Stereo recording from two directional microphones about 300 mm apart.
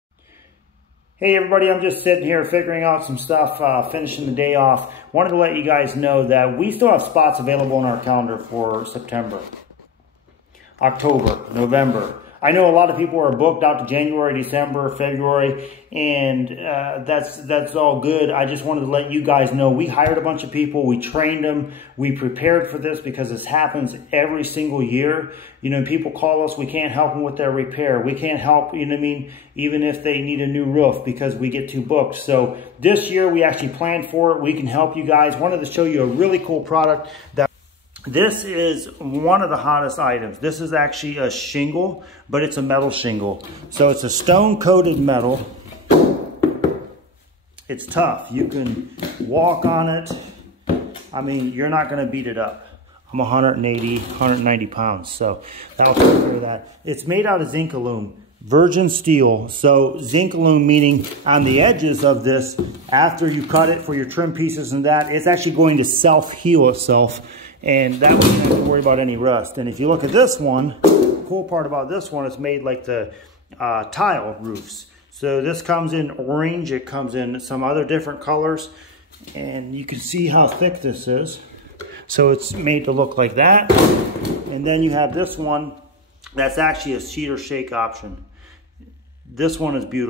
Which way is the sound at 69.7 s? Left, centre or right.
Right.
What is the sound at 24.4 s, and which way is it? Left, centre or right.
A man's voice, centre.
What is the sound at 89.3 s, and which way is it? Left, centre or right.
Speech, centre.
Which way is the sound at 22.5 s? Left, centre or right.
Centre.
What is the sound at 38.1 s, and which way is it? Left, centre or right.
A man's voice, centre.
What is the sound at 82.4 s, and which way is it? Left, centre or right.
Speech, centre.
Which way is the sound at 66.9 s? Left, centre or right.
Right.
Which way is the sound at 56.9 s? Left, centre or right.
Centre.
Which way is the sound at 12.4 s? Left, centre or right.
Centre.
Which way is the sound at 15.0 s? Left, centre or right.
Left.